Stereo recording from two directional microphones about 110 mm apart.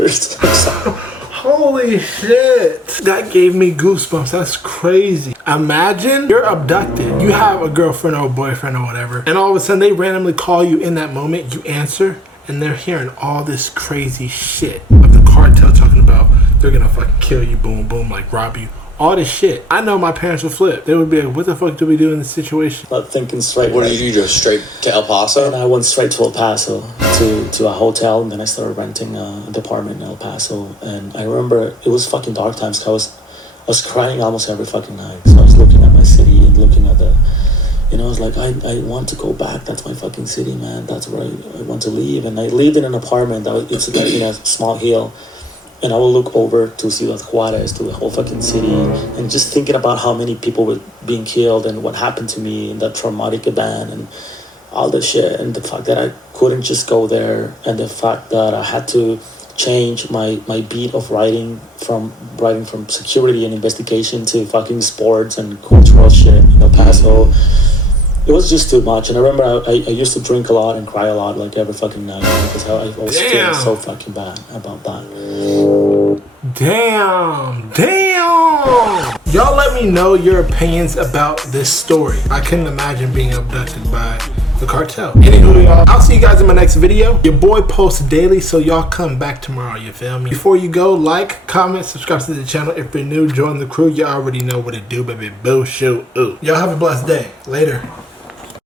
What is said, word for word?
Holy shit. That gave me goosebumps. That's crazy. Imagine you're abducted. You have a girlfriend or a boyfriend or whatever, and all of a sudden they randomly call you in that moment. You answer, and they're hearing all this crazy shit of the cartel talking about they're gonna fucking kill you, boom, boom, like rob you. All this shit. I know my parents would flip. They would be like, what the fuck do we do in this situation? Not thinking straight. What did you do? Just straight to El Paso? And I went straight to El Paso, to, to a hotel, and then I started renting a apartment in El Paso. And I remember it was fucking dark times. I was, I was crying almost every fucking night. So I was looking at my city and looking at the, you know, I was like, I, I want to go back. That's my fucking city, man. That's where I, I want to leave. And I lived in an apartment that was, it's like in a small hill. And I will look over to Ciudad Juarez, to the whole fucking city, and just thinking about how many people were being killed and what happened to me in that traumatic event and all the shit. And the fact that I couldn't just go there, and the fact that I had to change my, my beat of writing from writing from security and investigation to fucking sports and cultural shit in El Paso. It was just too much. And I remember I, I used to drink a lot and cry a lot, like every fucking night, because I, I was feeling so fucking bad about that. Damn, damn. Y'all let me know your opinions about this story. I couldn't imagine being abducted by the cartel. Anywho, y'all, I'll see you guys in my next video. Your boy posts daily, so y'all come back tomorrow, you feel me? Before you go, like, comment, subscribe to the channel. If you're new, join the crew. You already know what to do, baby. Boo, shoot, ooh. Y'all have a blessed day. Later.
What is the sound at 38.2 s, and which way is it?
Speech, 35° left (ahead or behind).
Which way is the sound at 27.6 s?
35° left (ahead or behind).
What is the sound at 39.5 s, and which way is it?
Speech, 30° left (ahead or behind).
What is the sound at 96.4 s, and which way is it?
Speech, centre (ahead or behind).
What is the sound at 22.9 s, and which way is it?
Speech, 35° left (ahead or behind).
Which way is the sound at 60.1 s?
35° left (ahead or behind).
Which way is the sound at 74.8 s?
35° left (ahead or behind).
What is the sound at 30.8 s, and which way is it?
Speech, 35° left (ahead or behind).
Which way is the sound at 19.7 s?
15° right (ahead or behind).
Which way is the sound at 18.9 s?
15° right (ahead or behind).